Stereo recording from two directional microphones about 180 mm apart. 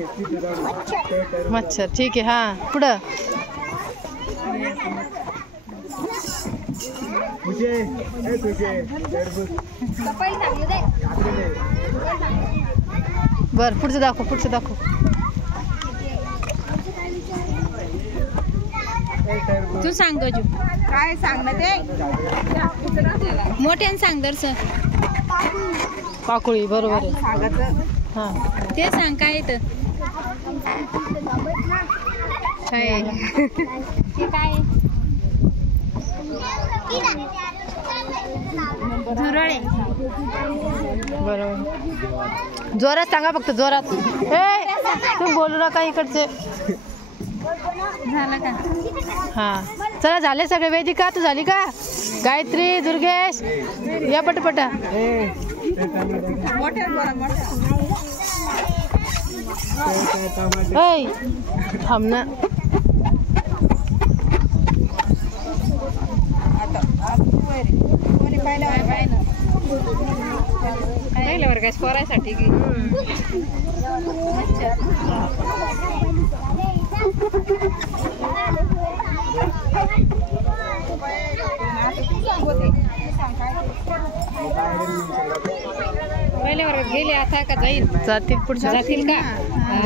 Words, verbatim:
मच्छर ठीक आहे. हा पुढं बर पुढचं दाखव पुढचं दाखव. तू सांग गजू काय सांग ना ते मोठ्यानं सांग दर्श. पाकुळी बरोबर आहे. हा ते सांग काय येतं काय काय झुरळे बरोबर. जोरात सांगा फक्त जोरात. तू बोलू नका इकडचे. झालं का? हा चला झाले सगळे. वेदिका तू झाली का? गायत्री दुर्गेश या पटपट. थांब ना. पहिल्या वर्गात पोरायसाठी पहिल्या वर्गात गेले आता का जाईल जातील पुढच्या जातील का?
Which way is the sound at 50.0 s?
15° left (ahead or behind).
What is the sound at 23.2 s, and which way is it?
Speech, 50° left (ahead or behind).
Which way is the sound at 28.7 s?
50° left (ahead or behind).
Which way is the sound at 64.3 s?
50° left (ahead or behind).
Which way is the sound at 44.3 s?
35° left (ahead or behind).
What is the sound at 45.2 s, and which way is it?
Speech, 35° left (ahead or behind).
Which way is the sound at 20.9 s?
85° left.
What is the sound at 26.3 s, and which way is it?
Speech, 20° left (ahead or behind).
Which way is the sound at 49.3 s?
Centre (ahead or behind).